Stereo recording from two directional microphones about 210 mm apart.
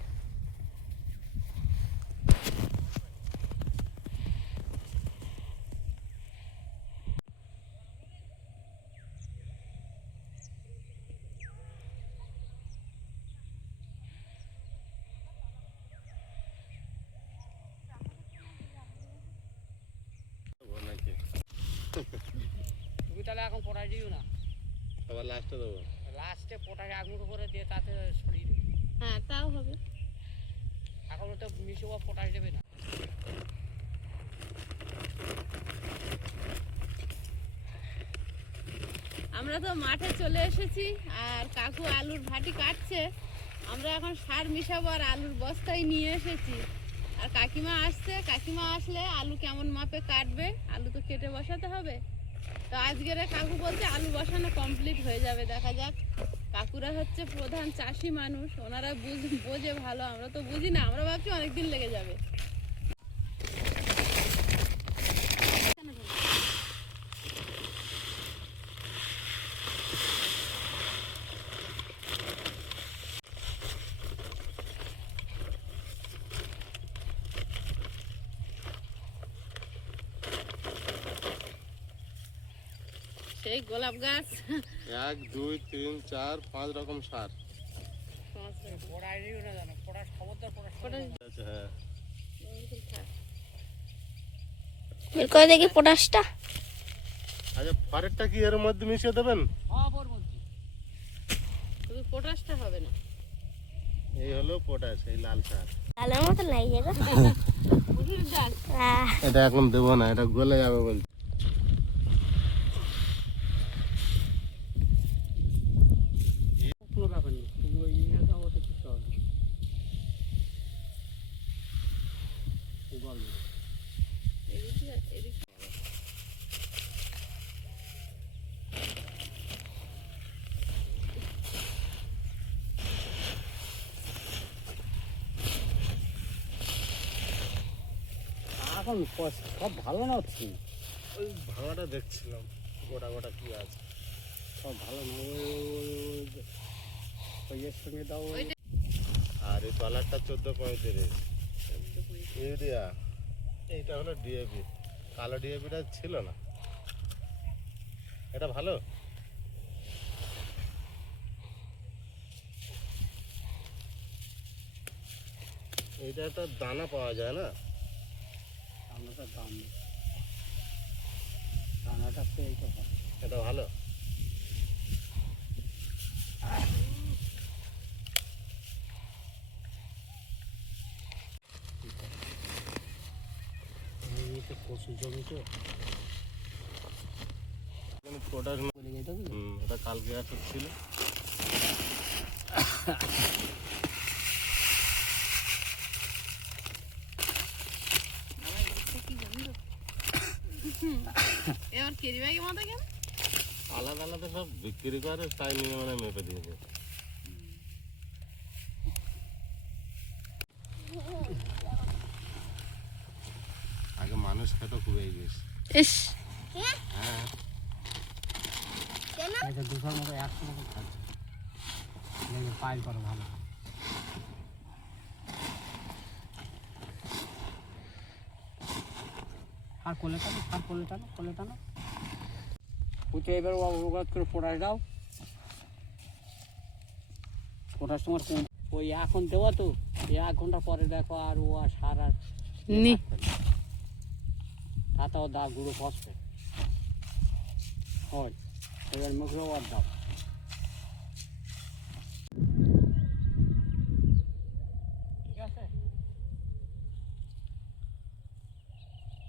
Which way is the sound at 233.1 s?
10° left (ahead or behind).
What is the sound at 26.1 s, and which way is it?
Speech, 55° right (ahead or behind).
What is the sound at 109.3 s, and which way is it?
Speech, 20° right (ahead or behind).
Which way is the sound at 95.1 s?
Centre (ahead or behind).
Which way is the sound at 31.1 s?
50° right (ahead or behind).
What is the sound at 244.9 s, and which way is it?
Speech, 30° left (ahead or behind).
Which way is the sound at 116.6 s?
5° left (ahead or behind).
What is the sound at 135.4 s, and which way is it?
Vehicle, 5° left (ahead or behind).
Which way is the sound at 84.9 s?
20° right (ahead or behind).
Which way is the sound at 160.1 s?
Centre (ahead or behind).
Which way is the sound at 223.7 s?
15° right (ahead or behind).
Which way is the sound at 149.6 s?
15° right (ahead or behind).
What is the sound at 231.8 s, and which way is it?
Horse, 15° right (ahead or behind).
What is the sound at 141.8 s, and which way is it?
Speech, 10° right (ahead or behind).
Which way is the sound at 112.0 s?
Centre (ahead or behind).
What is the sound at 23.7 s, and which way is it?
Chicken, 55° right (ahead or behind).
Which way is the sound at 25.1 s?
20° right (ahead or behind).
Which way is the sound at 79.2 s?
5° right (ahead or behind).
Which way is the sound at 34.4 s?
10° right (ahead or behind).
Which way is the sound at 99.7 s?
35° right (ahead or behind).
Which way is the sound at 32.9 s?
10° right (ahead or behind).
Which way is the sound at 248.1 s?
30° left (ahead or behind).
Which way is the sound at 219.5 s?
15° left (ahead or behind).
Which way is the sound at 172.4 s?
5° left (ahead or behind).